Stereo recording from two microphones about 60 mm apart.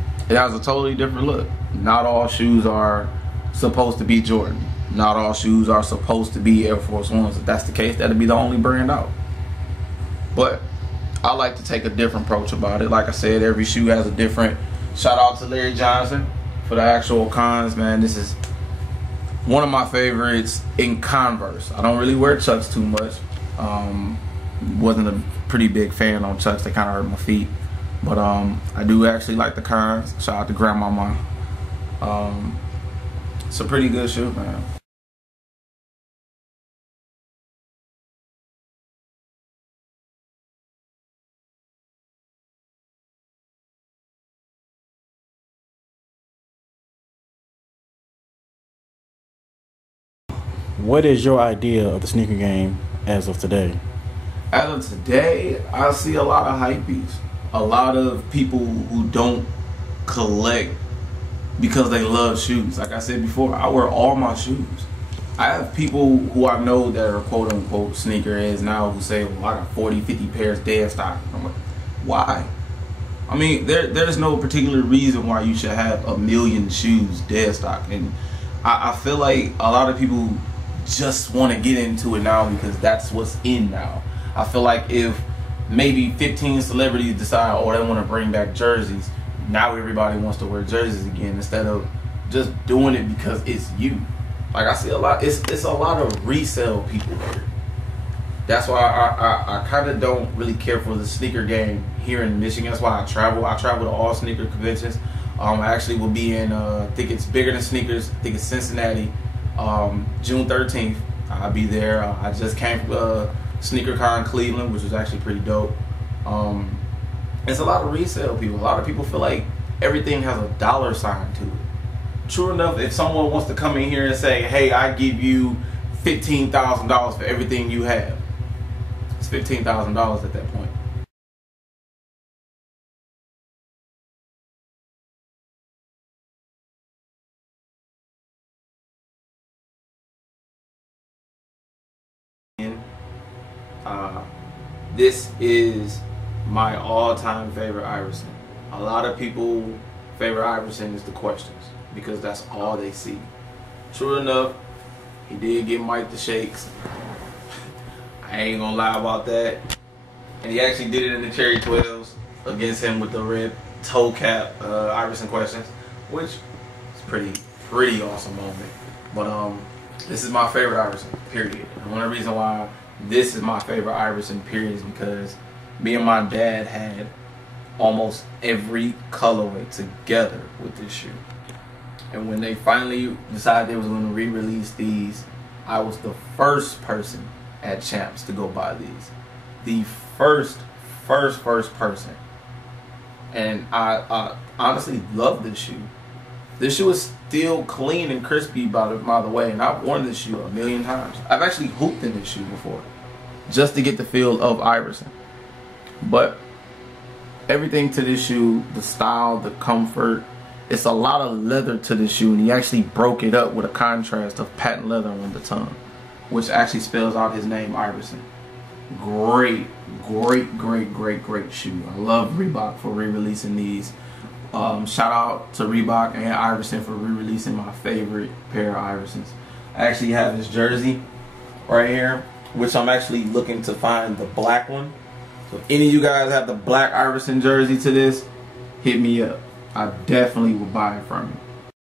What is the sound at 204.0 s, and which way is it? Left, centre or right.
Speech, right.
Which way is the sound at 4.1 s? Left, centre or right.
Centre.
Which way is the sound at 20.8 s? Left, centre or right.
Right.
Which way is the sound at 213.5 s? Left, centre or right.
Centre.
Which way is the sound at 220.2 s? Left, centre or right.
Centre.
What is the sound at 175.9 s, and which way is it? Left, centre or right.
A man's voice, centre.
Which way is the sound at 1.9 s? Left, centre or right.
Left.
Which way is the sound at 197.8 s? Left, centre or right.
Centre.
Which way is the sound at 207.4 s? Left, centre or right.
Right.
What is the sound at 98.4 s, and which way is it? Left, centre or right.
Speech, centre.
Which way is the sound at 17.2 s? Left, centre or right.
Centre.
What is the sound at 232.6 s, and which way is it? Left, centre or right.
Speech, right.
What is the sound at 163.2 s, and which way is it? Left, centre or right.
A man's voice, centre.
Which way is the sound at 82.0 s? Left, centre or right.
Centre.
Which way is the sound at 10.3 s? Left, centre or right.
Centre.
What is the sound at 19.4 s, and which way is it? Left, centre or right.
Speech, centre.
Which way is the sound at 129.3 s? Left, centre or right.
Centre.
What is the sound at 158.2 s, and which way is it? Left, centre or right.
Speech, centre.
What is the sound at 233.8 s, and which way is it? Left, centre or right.
Speech, right.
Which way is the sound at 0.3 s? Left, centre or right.
Right.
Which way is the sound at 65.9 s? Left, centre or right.
Centre.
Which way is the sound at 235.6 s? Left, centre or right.
Right.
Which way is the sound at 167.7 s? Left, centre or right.
Centre.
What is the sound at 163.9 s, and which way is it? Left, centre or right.
Speech, centre.